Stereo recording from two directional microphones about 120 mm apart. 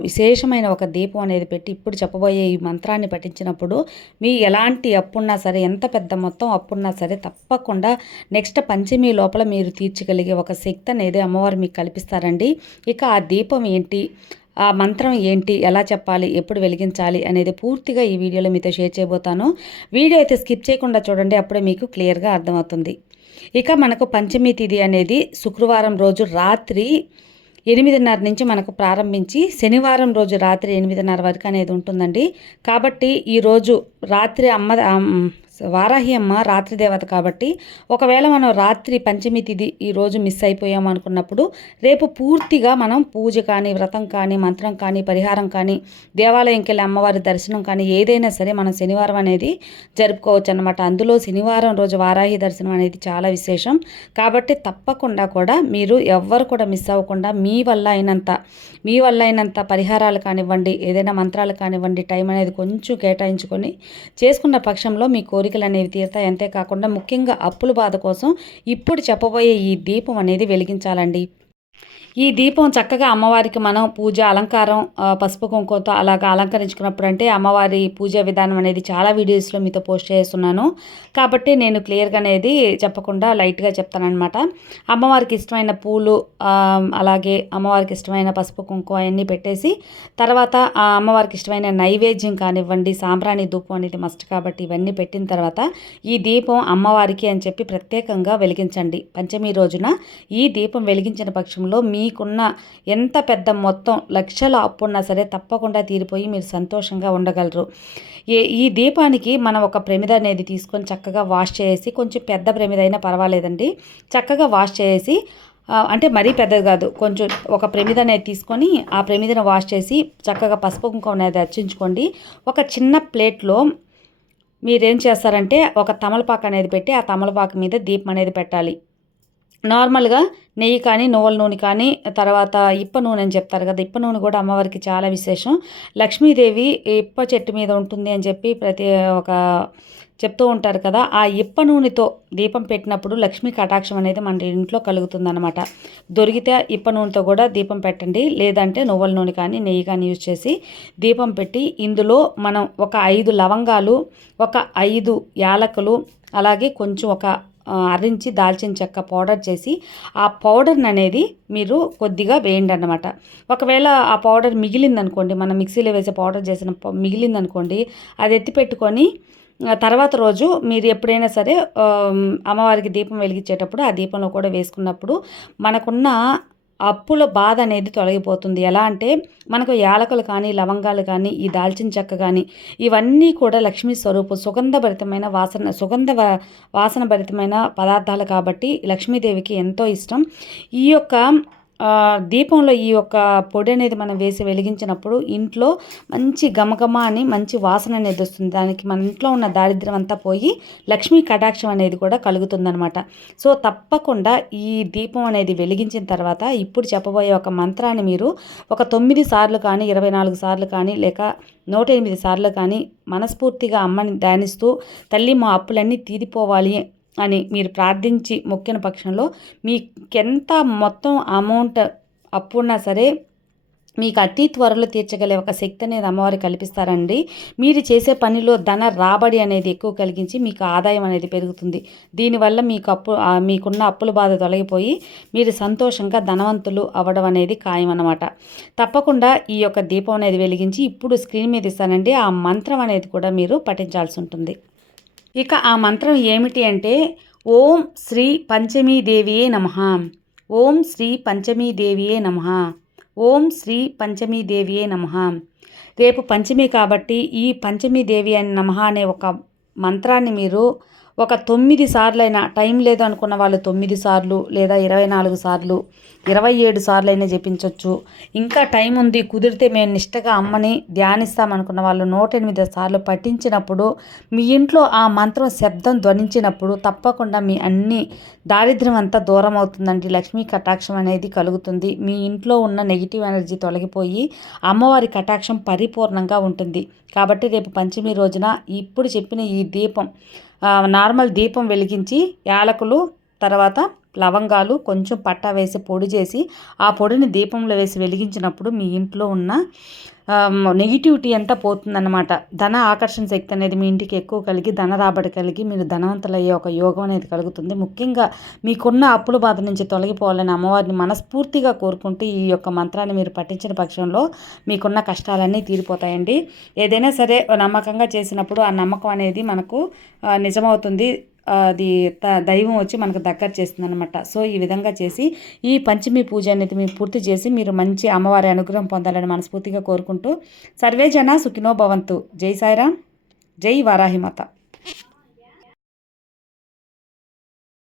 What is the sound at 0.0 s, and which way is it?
A woman's voice, 45° left (ahead or behind).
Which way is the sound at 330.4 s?
40° left (ahead or behind).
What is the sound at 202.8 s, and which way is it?
Speech, 35° left (ahead or behind).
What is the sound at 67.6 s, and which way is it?
Speech, 50° left (ahead or behind).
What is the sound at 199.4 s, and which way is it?
Speech, 40° left (ahead or behind).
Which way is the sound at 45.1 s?
45° left (ahead or behind).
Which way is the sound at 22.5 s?
60° left (ahead or behind).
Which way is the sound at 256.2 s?
55° left (ahead or behind).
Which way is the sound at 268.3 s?
65° left (ahead or behind).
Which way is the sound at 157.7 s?
45° left (ahead or behind).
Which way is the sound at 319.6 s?
55° left (ahead or behind).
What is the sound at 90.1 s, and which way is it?
Speech, 35° left (ahead or behind).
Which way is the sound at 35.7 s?
55° left (ahead or behind).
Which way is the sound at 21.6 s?
60° left (ahead or behind).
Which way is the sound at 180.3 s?
40° left (ahead or behind).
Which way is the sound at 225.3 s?
40° left (ahead or behind).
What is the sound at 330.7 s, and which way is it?
A woman's voice, 55° left (ahead or behind).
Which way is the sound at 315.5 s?
30° left (ahead or behind).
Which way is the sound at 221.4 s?
25° left (ahead or behind).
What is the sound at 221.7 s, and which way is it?
Speech, 45° left (ahead or behind).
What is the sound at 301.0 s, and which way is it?
A woman's voice, 10° left (ahead or behind).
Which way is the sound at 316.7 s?
60° left (ahead or behind).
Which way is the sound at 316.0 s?
45° left (ahead or behind).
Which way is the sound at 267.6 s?
40° left (ahead or behind).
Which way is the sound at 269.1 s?
75° left (ahead or behind).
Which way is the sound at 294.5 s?
35° left (ahead or behind).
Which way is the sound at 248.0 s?
30° left (ahead or behind).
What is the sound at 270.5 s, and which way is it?
Speech, 40° left (ahead or behind).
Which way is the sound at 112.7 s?
45° left (ahead or behind).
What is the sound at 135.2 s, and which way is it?
Speech, 40° left (ahead or behind).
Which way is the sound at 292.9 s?
40° left (ahead or behind).